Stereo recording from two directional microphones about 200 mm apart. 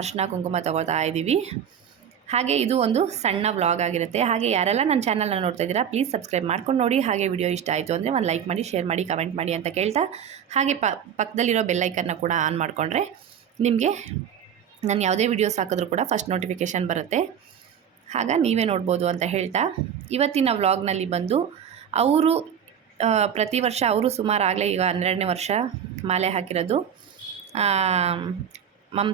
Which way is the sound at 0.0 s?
35° right (ahead or behind).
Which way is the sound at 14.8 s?
35° right (ahead or behind).